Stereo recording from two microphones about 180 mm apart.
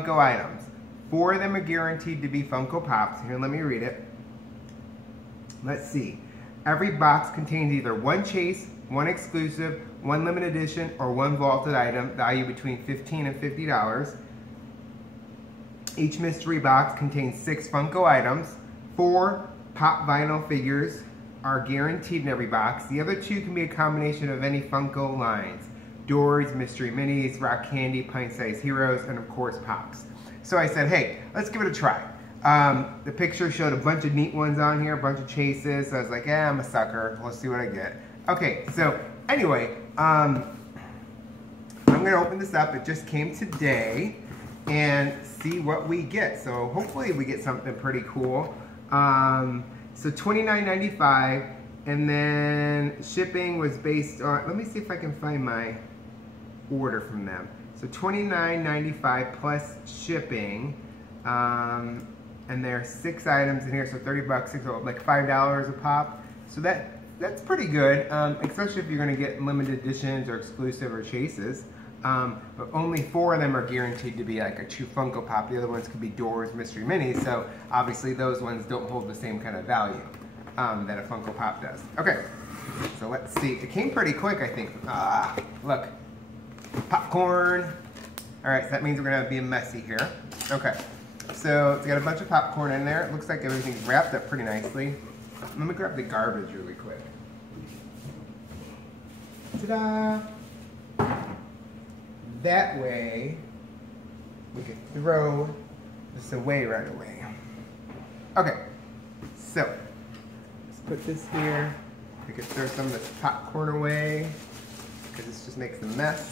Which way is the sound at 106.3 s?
15° right (ahead or behind).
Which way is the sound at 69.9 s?
10° left (ahead or behind).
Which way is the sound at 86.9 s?
Centre (ahead or behind).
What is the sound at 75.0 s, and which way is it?
Speech, 5° right (ahead or behind).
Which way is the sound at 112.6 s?
5° left (ahead or behind).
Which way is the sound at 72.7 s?
10° left (ahead or behind).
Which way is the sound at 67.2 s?
5° left (ahead or behind).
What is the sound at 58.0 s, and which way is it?
Speech, 10° left (ahead or behind).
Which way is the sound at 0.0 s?
5° left (ahead or behind).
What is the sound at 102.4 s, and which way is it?
A man's voice, 25° right (ahead or behind).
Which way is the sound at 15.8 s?
10° left (ahead or behind).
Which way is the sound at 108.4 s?
Centre (ahead or behind).